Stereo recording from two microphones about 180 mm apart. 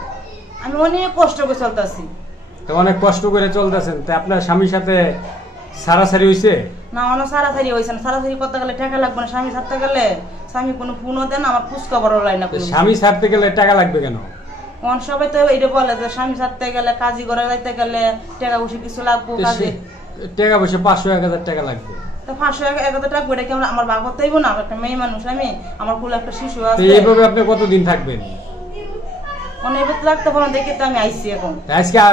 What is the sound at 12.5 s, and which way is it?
A man's voice, 20° left (ahead or behind).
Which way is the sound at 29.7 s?
5° right (ahead or behind).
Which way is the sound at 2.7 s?
20° left (ahead or behind).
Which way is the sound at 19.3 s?
20° left (ahead or behind).